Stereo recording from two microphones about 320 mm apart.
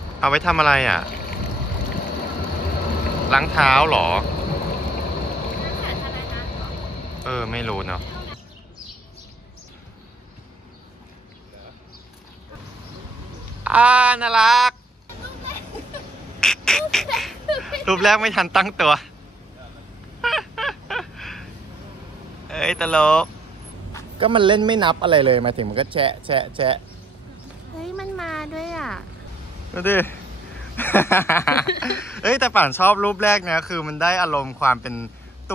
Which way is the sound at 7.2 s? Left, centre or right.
Centre.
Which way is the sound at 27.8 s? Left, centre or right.
Centre.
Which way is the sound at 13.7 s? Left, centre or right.
Centre.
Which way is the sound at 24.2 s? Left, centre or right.
Centre.